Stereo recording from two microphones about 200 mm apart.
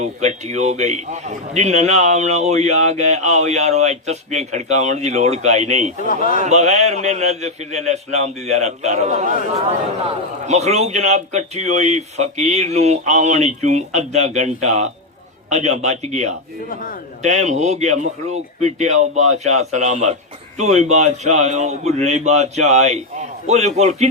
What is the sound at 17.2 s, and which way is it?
Speech, 35° right (ahead or behind).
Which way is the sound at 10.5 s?
35° right (ahead or behind).